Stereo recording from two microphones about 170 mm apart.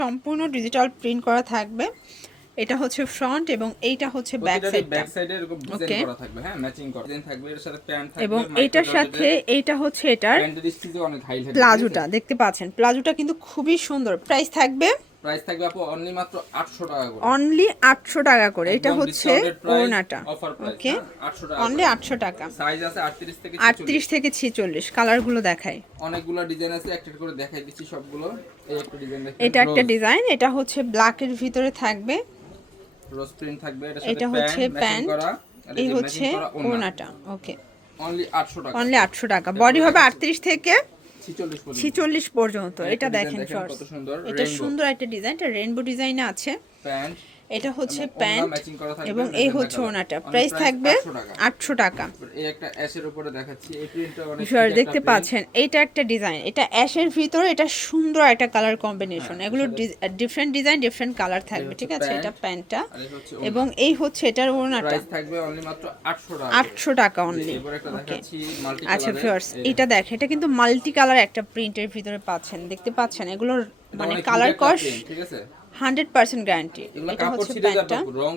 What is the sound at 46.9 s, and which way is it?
Speech, 15° left (ahead or behind).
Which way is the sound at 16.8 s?
10° left (ahead or behind).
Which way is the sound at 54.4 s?
10° left (ahead or behind).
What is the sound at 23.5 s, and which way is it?
Speech, centre (ahead or behind).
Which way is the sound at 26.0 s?
25° left (ahead or behind).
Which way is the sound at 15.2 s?
25° left (ahead or behind).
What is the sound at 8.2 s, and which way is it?
Speech, 10° left (ahead or behind).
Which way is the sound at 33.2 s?
20° left (ahead or behind).